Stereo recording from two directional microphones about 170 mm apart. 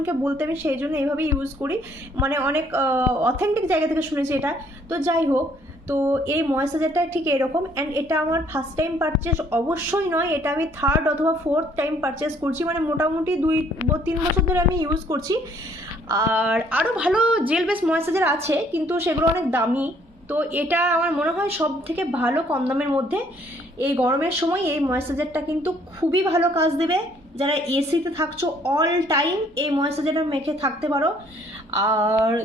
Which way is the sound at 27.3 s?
35° right (ahead or behind).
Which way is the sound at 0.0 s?
15° right (ahead or behind).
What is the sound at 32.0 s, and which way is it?
A woman's voice, 20° right (ahead or behind).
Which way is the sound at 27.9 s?
20° right (ahead or behind).